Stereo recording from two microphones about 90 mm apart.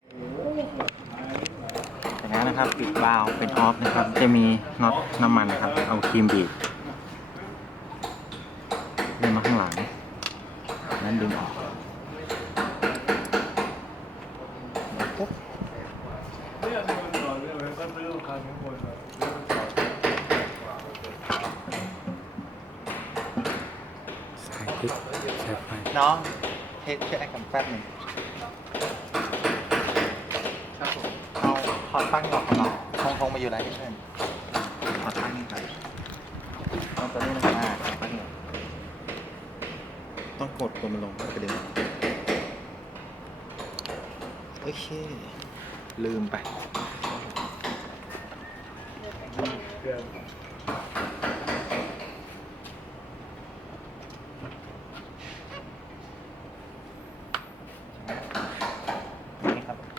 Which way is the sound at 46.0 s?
Centre (ahead or behind).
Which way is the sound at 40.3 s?
Centre (ahead or behind).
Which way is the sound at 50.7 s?
15° left (ahead or behind).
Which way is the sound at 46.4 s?
5° left (ahead or behind).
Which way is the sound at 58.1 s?
5° left (ahead or behind).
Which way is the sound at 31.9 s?
10° left (ahead or behind).